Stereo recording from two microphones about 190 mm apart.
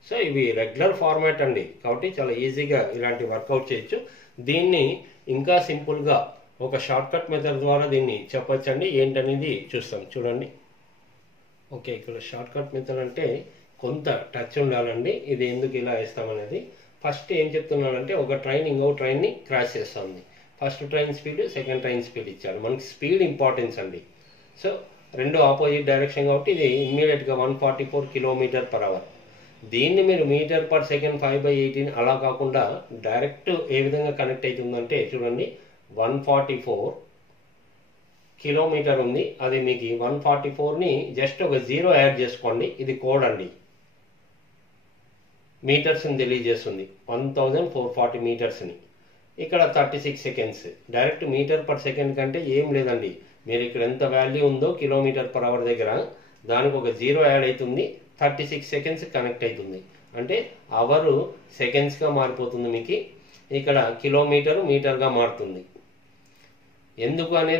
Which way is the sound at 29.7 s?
55° left (ahead or behind).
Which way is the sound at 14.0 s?
50° left (ahead or behind).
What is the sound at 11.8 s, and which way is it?
Speech, 40° left (ahead or behind).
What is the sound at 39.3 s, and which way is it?
Speech, 50° left (ahead or behind).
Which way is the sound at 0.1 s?
55° left (ahead or behind).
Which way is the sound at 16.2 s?
60° left (ahead or behind).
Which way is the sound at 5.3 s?
45° left (ahead or behind).